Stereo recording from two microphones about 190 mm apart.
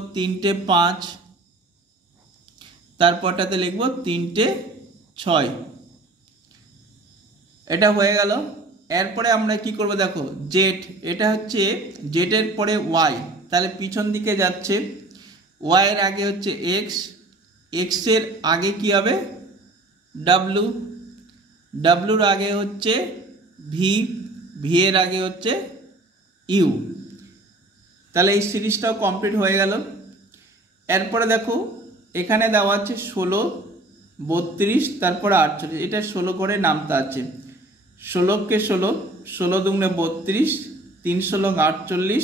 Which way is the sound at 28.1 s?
15° right (ahead or behind).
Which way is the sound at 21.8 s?
25° right (ahead or behind).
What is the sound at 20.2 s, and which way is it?
A man's voice, 25° right (ahead or behind).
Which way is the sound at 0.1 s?
25° right (ahead or behind).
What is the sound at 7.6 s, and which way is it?
A man's voice, 20° right (ahead or behind).